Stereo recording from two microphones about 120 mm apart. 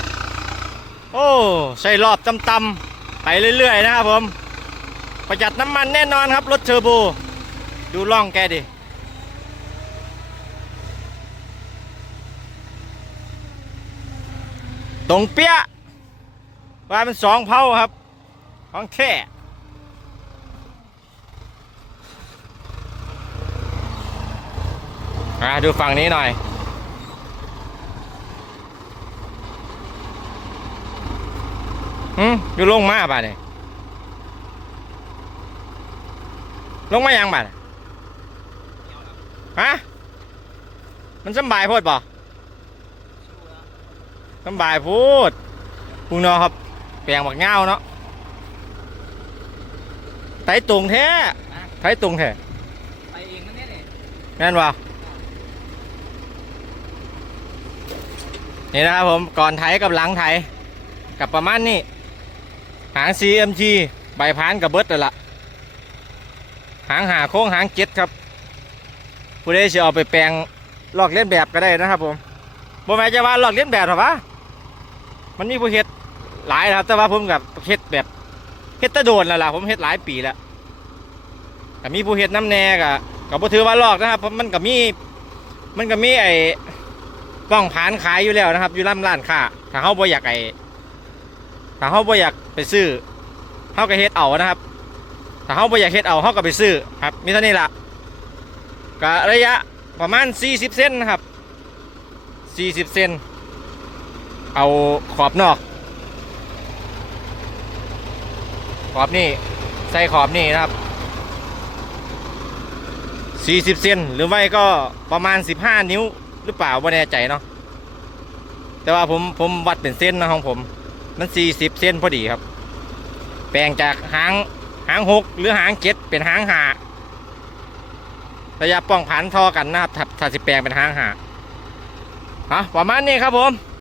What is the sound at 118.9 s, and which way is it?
Speech, centre (ahead or behind).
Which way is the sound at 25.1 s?
Centre (ahead or behind).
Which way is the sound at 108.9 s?
Centre (ahead or behind).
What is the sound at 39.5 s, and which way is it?
Vehicle, 5° right (ahead or behind).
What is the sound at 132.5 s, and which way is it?
Speech, centre (ahead or behind).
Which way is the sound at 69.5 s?
Centre (ahead or behind).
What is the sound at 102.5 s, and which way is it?
Speech, centre (ahead or behind).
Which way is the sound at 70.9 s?
25° right (ahead or behind).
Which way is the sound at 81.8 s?
Centre (ahead or behind).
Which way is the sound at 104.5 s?
10° right (ahead or behind).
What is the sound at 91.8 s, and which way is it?
Speech, 15° right (ahead or behind).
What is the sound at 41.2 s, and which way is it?
Speech, centre (ahead or behind).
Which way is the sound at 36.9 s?
5° right (ahead or behind).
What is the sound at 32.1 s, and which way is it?
Speech, centre (ahead or behind).